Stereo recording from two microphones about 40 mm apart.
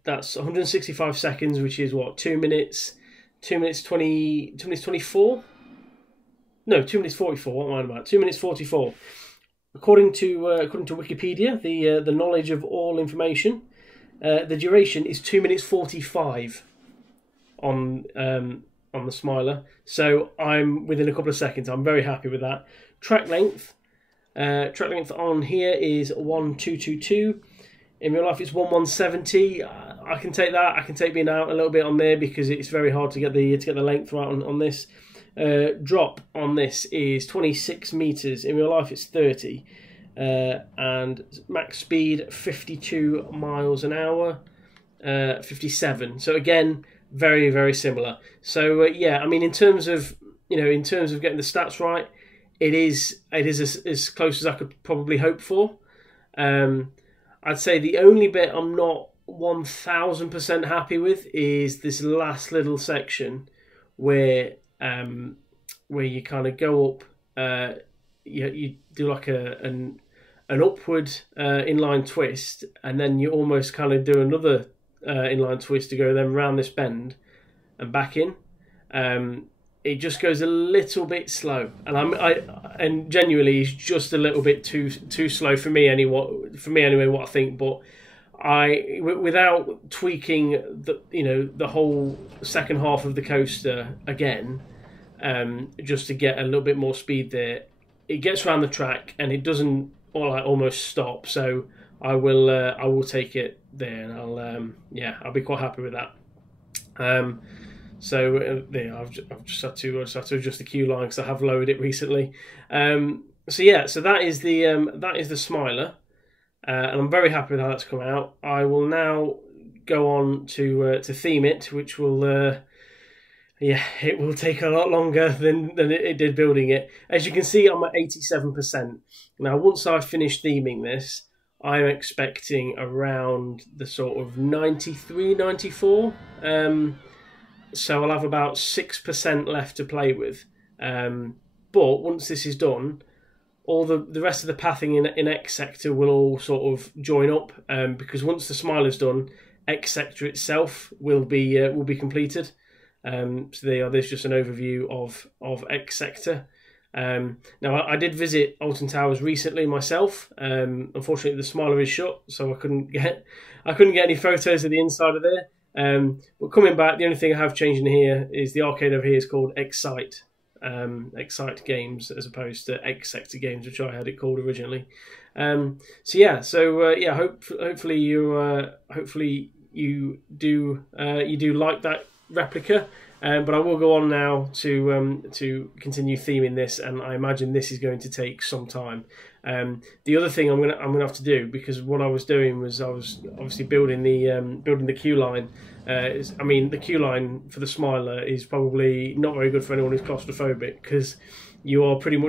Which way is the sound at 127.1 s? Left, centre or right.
Left.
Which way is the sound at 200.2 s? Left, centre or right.
Left.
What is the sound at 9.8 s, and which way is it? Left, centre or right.
Speech, left.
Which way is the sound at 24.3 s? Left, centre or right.
Centre.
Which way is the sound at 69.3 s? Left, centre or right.
Centre.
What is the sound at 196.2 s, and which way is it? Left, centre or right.
Speech, centre.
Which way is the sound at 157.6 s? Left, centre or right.
Centre.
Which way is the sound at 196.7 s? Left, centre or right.
Left.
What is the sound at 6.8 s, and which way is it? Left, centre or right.
Speech, left.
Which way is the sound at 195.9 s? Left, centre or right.
Centre.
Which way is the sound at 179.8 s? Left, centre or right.
Centre.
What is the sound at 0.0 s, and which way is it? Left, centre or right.
Speech, centre.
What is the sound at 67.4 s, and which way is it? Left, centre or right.
Speech, centre.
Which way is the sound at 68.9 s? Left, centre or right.
Centre.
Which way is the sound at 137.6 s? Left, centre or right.
Centre.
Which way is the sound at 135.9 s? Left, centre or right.
Centre.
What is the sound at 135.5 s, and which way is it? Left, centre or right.
Speech, centre.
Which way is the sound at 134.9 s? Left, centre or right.
Centre.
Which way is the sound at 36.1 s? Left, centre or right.
Centre.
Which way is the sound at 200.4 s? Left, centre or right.
Centre.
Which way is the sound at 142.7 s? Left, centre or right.
Centre.